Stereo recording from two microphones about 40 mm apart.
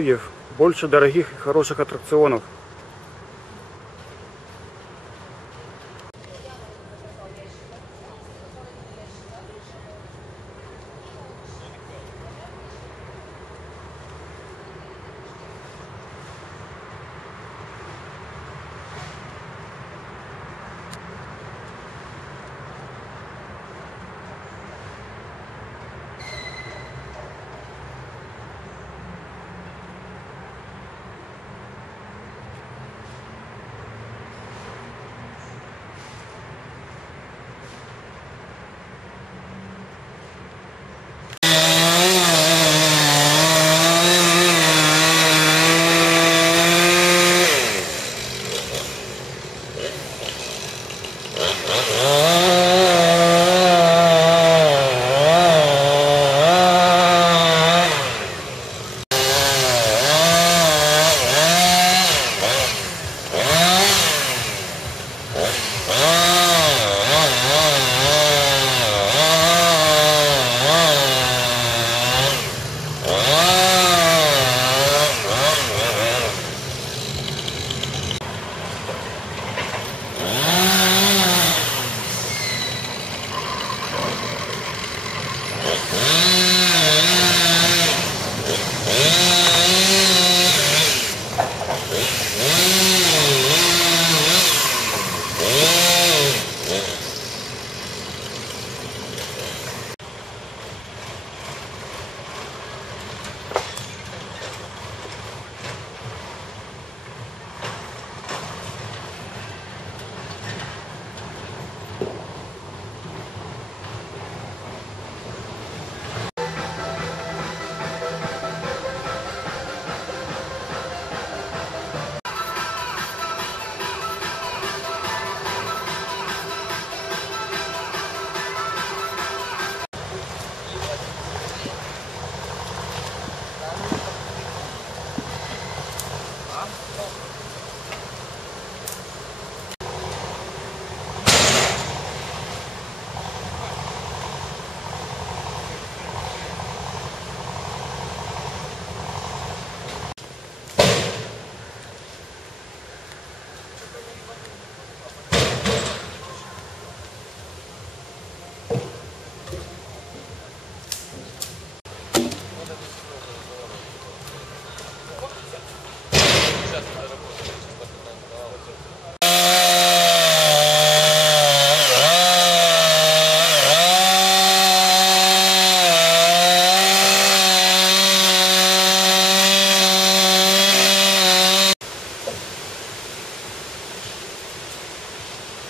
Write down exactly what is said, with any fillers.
Больше дорогих и хороших аттракционов.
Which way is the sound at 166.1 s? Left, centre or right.
Centre.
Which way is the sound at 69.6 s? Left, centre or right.
Centre.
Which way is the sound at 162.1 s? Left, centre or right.
Centre.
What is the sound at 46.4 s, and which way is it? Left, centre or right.
Chainsaw, centre.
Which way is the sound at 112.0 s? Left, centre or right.
Left.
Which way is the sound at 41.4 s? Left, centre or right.
Centre.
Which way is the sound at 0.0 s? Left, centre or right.
Centre.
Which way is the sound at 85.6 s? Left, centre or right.
Left.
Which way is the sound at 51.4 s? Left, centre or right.
Centre.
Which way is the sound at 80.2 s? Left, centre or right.
Left.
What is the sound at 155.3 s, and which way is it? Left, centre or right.
Slam, centre.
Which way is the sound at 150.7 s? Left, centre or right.
Centre.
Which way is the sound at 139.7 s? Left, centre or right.
Centre.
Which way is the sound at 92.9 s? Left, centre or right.
Centre.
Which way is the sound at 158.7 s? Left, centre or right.
Centre.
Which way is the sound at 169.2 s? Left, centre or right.
Centre.